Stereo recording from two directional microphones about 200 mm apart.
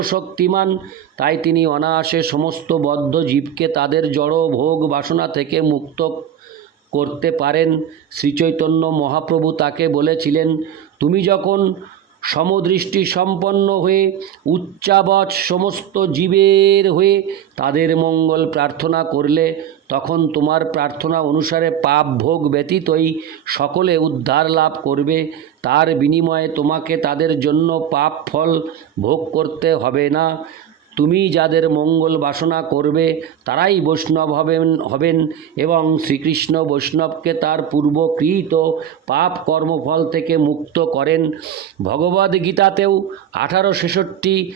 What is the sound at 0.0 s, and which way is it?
A man's voice, 50° right (ahead or behind).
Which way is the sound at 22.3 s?
50° right (ahead or behind).